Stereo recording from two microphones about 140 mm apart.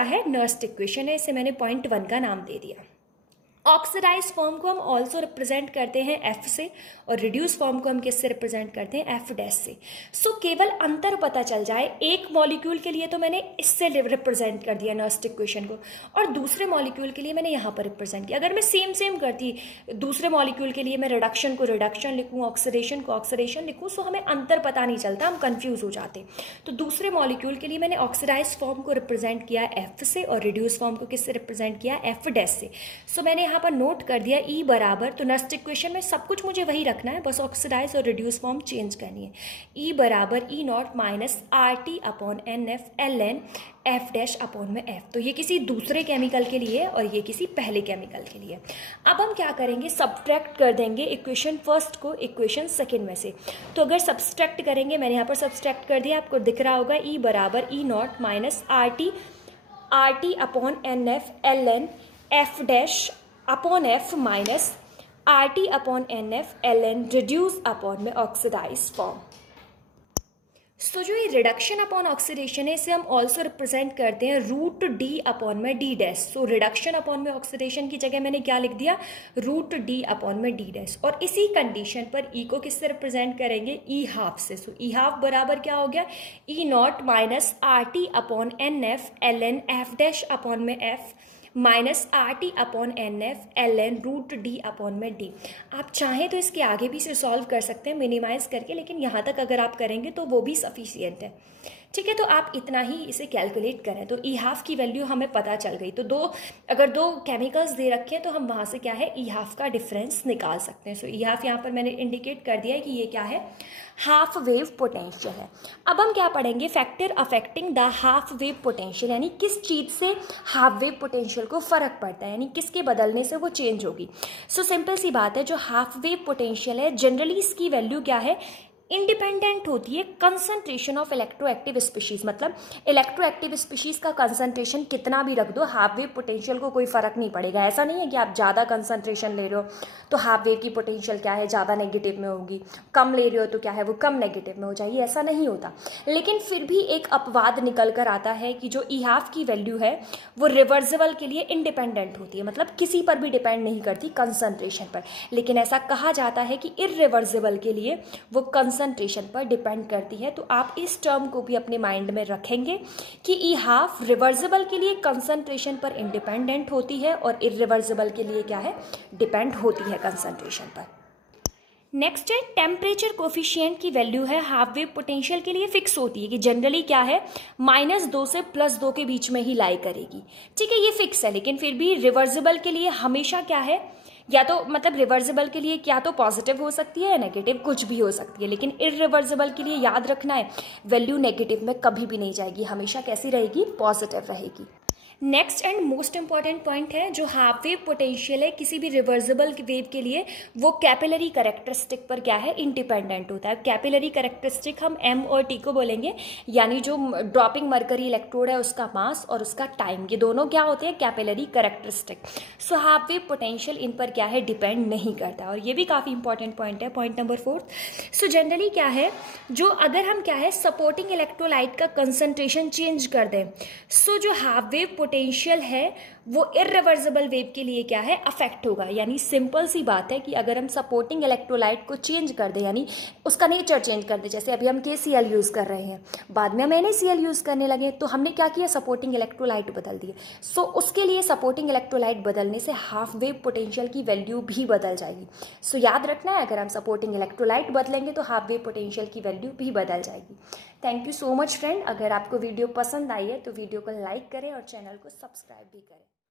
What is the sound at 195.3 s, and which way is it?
A woman's voice, 50° right (ahead or behind).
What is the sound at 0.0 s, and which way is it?
A woman's voice, 65° right (ahead or behind).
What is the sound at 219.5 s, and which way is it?
A woman's voice, 75° right (ahead or behind).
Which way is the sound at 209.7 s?
40° right (ahead or behind).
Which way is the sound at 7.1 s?
75° right (ahead or behind).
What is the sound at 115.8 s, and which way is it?
A woman's voice, 35° right (ahead or behind).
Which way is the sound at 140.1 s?
25° right (ahead or behind).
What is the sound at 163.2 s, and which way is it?
A woman's voice, 35° right (ahead or behind).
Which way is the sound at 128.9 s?
70° right (ahead or behind).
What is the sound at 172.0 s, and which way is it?
A woman's voice, 55° right (ahead or behind).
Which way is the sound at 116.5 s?
45° right (ahead or behind).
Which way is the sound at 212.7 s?
40° right (ahead or behind).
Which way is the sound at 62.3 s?
45° right (ahead or behind).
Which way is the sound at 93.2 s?
70° right (ahead or behind).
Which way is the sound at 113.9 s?
50° right (ahead or behind).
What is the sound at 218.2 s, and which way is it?
A woman's voice, 90° right.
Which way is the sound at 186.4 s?
35° right (ahead or behind).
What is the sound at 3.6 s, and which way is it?
A woman's voice, 75° right (ahead or behind).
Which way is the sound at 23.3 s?
55° right (ahead or behind).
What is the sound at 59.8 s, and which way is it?
A woman's voice, 40° right (ahead or behind).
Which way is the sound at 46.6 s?
70° right (ahead or behind).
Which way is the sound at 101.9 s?
80° right.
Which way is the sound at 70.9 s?
90° right.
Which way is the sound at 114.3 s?
25° right (ahead or behind).